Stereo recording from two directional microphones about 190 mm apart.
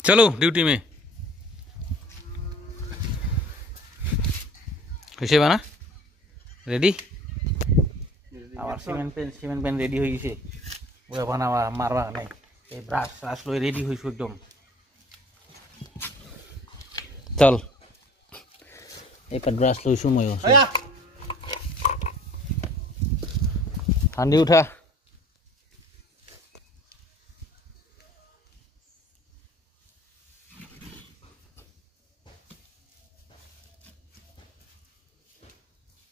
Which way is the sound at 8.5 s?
5° right (ahead or behind).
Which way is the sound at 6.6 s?
5° right (ahead or behind).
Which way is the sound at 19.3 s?
35° left (ahead or behind).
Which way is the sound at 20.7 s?
25° left (ahead or behind).